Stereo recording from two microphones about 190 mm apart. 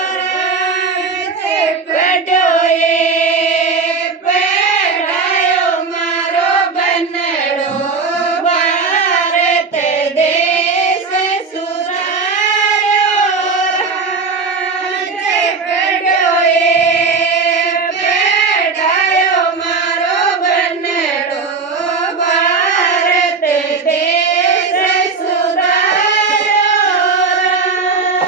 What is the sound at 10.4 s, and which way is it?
Child singing, 35° left (ahead or behind).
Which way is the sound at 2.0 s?
40° left (ahead or behind).